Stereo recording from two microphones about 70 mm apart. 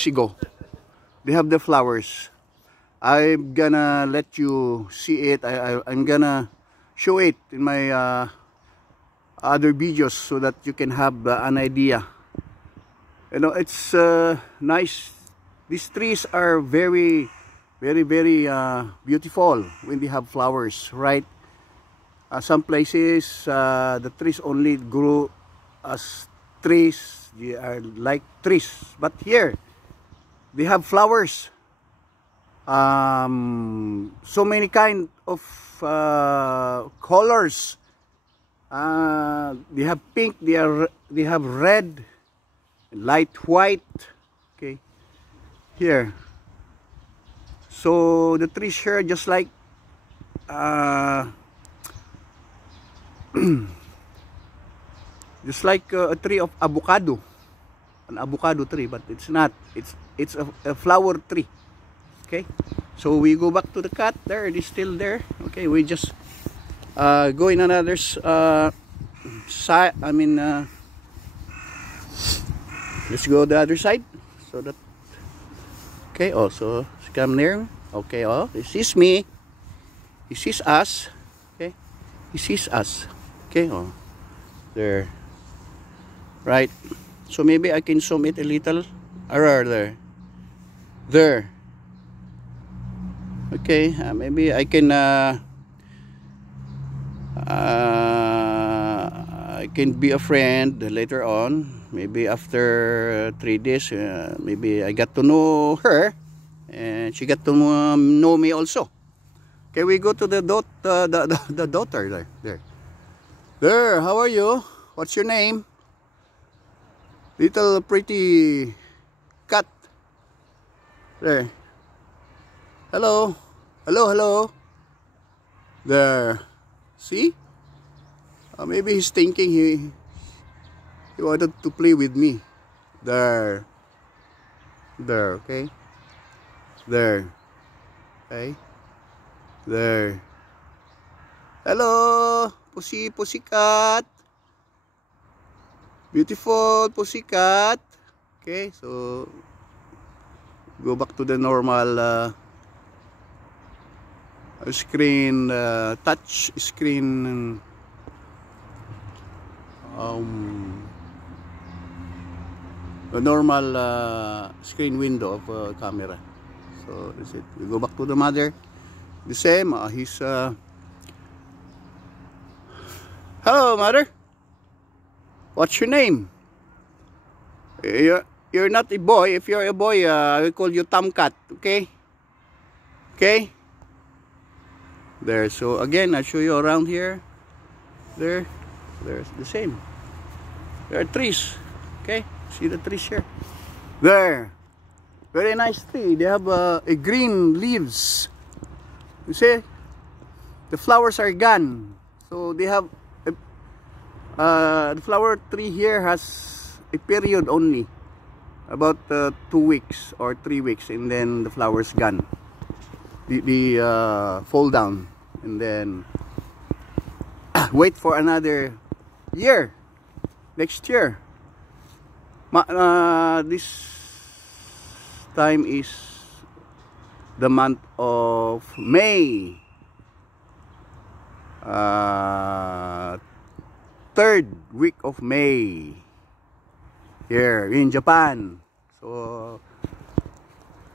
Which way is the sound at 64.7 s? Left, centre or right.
Centre.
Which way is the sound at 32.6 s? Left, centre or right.
Left.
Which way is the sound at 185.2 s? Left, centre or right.
Left.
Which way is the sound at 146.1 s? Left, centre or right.
Left.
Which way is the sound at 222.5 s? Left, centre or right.
Left.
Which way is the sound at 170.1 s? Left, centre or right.
Left.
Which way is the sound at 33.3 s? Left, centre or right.
Left.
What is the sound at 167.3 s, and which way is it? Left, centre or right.
Speech, left.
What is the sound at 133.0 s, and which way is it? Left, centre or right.
Speech, left.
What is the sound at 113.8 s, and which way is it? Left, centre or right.
Speech, left.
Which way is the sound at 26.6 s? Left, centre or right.
Left.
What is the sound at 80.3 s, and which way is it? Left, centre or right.
Speech, centre.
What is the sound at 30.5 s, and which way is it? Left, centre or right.
Speech, left.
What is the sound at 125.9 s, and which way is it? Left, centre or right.
Speech, left.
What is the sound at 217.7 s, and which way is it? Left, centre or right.
Speech, left.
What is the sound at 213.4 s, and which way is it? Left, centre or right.
Speech, left.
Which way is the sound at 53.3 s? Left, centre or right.
Left.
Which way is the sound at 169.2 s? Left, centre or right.
Left.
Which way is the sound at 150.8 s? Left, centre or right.
Left.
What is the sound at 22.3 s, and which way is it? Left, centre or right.
Speech, left.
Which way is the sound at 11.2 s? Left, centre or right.
Left.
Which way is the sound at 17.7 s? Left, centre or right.
Left.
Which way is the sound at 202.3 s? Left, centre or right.
Left.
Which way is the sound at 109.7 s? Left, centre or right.
Left.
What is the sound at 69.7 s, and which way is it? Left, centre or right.
Speech, centre.